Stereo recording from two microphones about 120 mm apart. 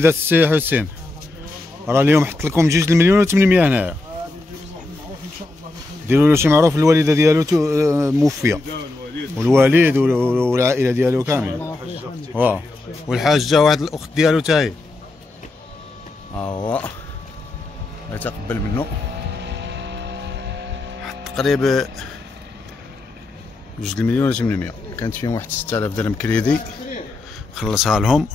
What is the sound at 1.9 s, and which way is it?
Speech, 20° right (ahead or behind).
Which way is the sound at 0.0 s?
20° right (ahead or behind).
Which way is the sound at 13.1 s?
Centre (ahead or behind).